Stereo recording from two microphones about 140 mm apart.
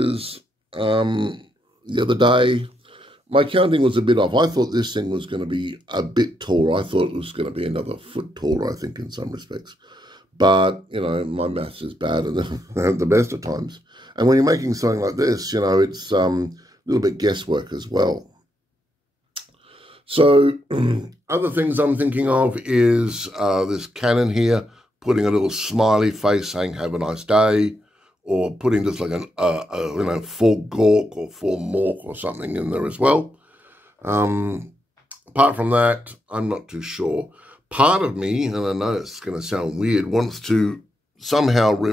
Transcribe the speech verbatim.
is um, the other day. My counting was a bit off. I thought this thing was going to be a bit taller. I thought it was going to be another foot taller, I think, in some respects. But, you know, my maths is bad at the best of times. And when you're making something like this, you know, it's um, a little bit guesswork as well. So, other things I'm thinking of is uh, this Canon here, putting a little smiley face saying, have a nice day, or putting just like an, uh, uh, you know, for Gork or for Mork or something in there as well. Um, apart from that, I'm not too sure. Part of me, and I know it's going to sound weird, wants to somehow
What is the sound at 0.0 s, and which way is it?
Speech, 45° right (ahead or behind).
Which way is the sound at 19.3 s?
40° right (ahead or behind).